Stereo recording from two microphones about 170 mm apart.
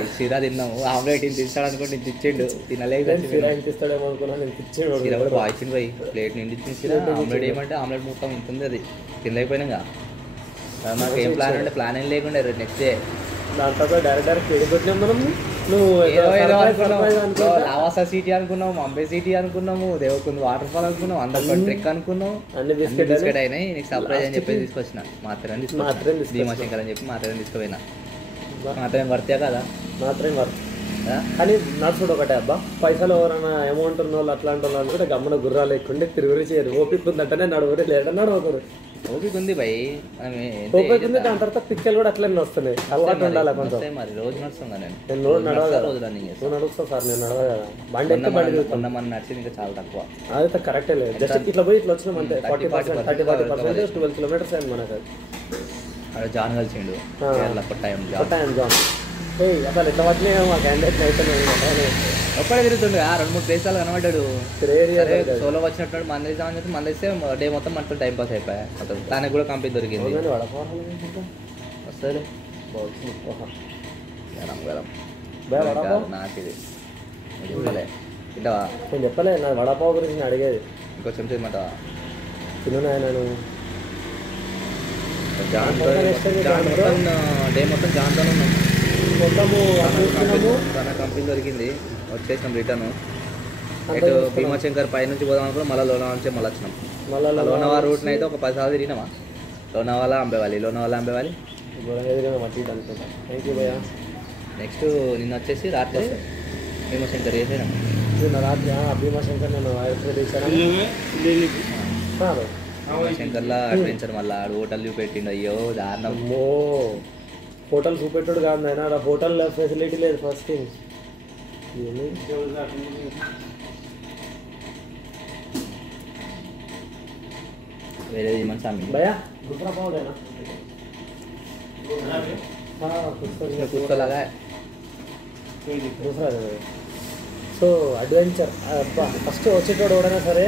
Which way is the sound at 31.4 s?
20° right (ahead or behind).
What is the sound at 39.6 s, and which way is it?
Speech, centre (ahead or behind).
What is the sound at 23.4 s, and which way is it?
Speech, centre (ahead or behind).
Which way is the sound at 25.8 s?
25° right (ahead or behind).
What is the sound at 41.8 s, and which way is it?
Speech, 25° right (ahead or behind).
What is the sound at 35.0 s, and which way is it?
Speech, 25° right (ahead or behind).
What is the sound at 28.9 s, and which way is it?
Speech, centre (ahead or behind).